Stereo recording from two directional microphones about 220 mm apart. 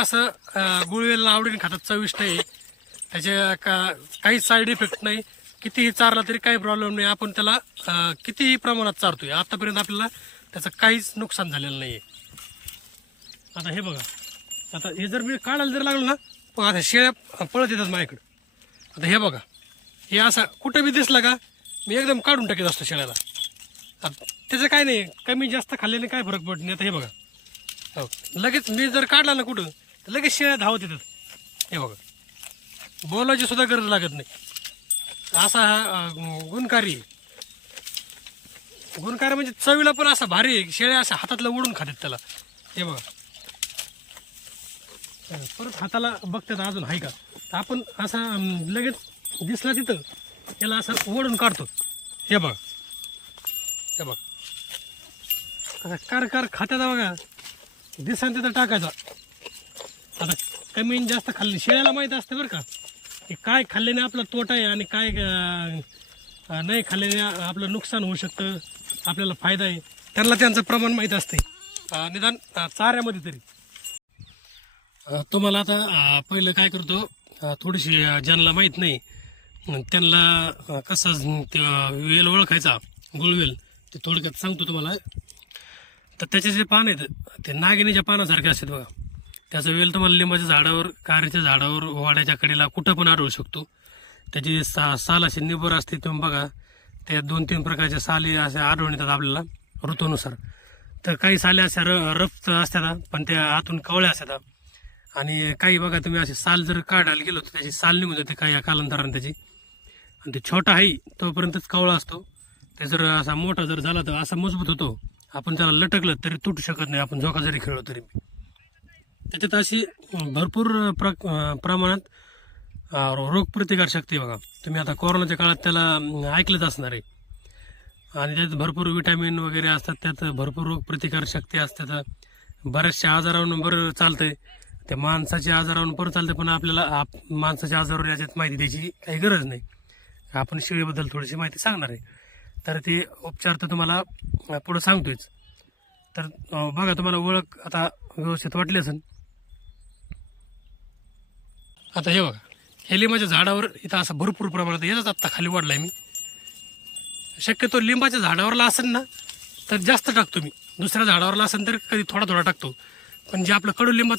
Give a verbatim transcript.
असं गुळवेल आवडीने खातात, चविष्ट आहे, त्याचे का काहीच साईड इफेक्ट नाही. कितीही चारला तरी काही प्रॉब्लेम नाही. आपण त्याला कितीही प्रमाणात चारतोय, आतापर्यंत आपल्याला त्याचं काहीच नुकसान झालेलं नाही. आता हे बघा, आता हे जर मी काढायला जर लागलो ना, पण आता शेळ्या पळत येतात माझ्याकडे. आता हे बघा, हे असं कुठं बी दिसलं का मी एकदम काढून टाकत असतो शेळ्याला. त्याचं काय नाही, कमी जास्त खाल्ल्याने काय फरक पडत नाही. आता हे बघा, हो लगेच मी जर काढला ना कुठं तर लगेच शेळ्या धावत येतात. हे बघा, बोलायची सुद्धा गरज लागत नाही. असा हा गुणकारी गुणकारी म्हणजे चवीला पण असा भारी आहे. शेळ्या अशा हातातला उडून खातात त्याला. हे बघा, परत हाताला बघतात अजून आहे का, तर आपण असा लगेच दिसला तिथं त्याला असं ओढून काढतो. हे बघा, हे बघ आता कार कार खात्यात बघा, दिसान तिथं टाकायचा. आता कमी जास्त खाल्ली शेळ्याला माहीत असते बरं का, की काय खाल्ल्याने आपला तोटा आहे आणि काय नाही खाल्ल्याने आपलं नुकसान होऊ शकतं, आपल्याला फायदा आहे. त्यांना त्यांचं प्रमाण माहीत असते, निदान चाऱ्यामध्ये तरी. तुम्हाला आता पहिलं काय करतो, थोडीशी ज्यांना माहीत नाही त्यांना कसं ते वेल ओळखायचा, गुळवेल, ते थोडक्यात सांगतो तुम्हाला. तर त्याचे जे पान आहेत ते नागिनीच्या पानासारखे असतात बघा. त्याचा वेल तुम्हाला लिंबाच्या झाडावर, कारच्या झाडावर, वाड्याच्या कडेला कुठं पण आढळू शकतो. त्याची सा साल अशी निबर असते. तुम्ही बघा, त्या दोन तीन प्रकारच्या साली अशा आढळून येतात आपल्याला ऋतूनुसार. तर काही साली अशा र रक्त असतात पण त्या आतून कवळ्या असतात, आणि काही बघा तुम्ही असे साल जर काढायला गेलो तर त्याची साल निघून जाते काही कालांतराने त्याची. आणि ते छोटा आहे तोपर्यंतच कवळा असतो. ते जर असा मोठा जर झाला तर असा मजबूत होतो, आपण त्याला लटकलं तरी तुटू शकत नाही, आपण झोका जरी खेळलो तरी. त्याच्यात अशी भरपूर प्र प्रमाणात रोगप्रतिकारशक्ती बघा. तुम्ही आता कोरोनाच्या काळात त्याला ऐकलंच असणार आहे. आणि त्यात भरपूर विटॅमिन वगैरे असतात, त्यात भरपूर रोगप्रतिकारशक्ती असतात. बऱ्याचशा आजारावरून बरं चालतंय, त्या माणसाच्या आजारावरून बरं चालतंय. पण आपल्याला आप माणसाच्या आजारावर याच्यात माहिती द्यायची काही गरज नाही, आपण शेळीबद्दल थोडीशी माहिती सांगणार आहे. तर ते उपचार तर तुम्हाला पुढं सांगतोयच. तर बघा, तुम्हाला ओळख आता व्यवस्थित वाटली असेल. आता हे बघा, हे लिंबाच्या झाडावर इथं असं भरपूर प्रमाणात याचाच आत्ता खाली वाढलाय मी. शक्यतो लिंबाच्या झाडावरला असेल ना तर जास्त टाकतो मी, दुसऱ्या झाडावरला असेल तर कधी थोडा थोडा टाकतो. पण जे आपलं कडू लिंबाचं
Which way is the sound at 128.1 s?
20° left (ahead or behind).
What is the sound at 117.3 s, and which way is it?
A man's voice, 10° left (ahead or behind).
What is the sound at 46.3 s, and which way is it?
Speech, 10° right (ahead or behind).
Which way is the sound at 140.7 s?
10° left (ahead or behind).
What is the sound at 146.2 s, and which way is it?
Speech, 10° left (ahead or behind).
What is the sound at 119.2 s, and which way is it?
A man's voice, 25° left (ahead or behind).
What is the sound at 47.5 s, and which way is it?
Speech, 15° right (ahead or behind).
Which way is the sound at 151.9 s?
5° right (ahead or behind).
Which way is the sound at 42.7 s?
50° left (ahead or behind).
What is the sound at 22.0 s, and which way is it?
Speech, 5° right (ahead or behind).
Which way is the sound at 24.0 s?
5° right (ahead or behind).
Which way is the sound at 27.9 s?
35° left (ahead or behind).